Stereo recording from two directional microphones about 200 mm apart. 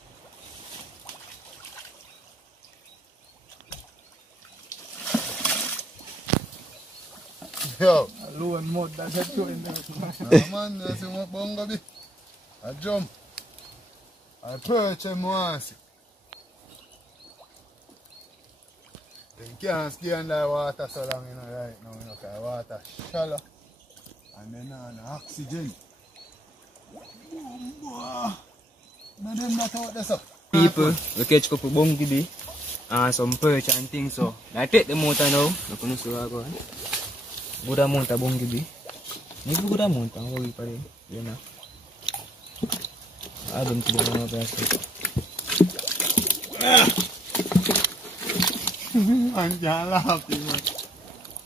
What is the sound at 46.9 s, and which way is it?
Horse, 5° left (ahead or behind).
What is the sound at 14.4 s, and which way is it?
Speech, 20° left (ahead or behind).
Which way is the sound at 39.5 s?
10° left (ahead or behind).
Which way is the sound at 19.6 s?
5° left (ahead or behind).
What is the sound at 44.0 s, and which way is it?
Speech, 20° left (ahead or behind).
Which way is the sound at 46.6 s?
20° left (ahead or behind).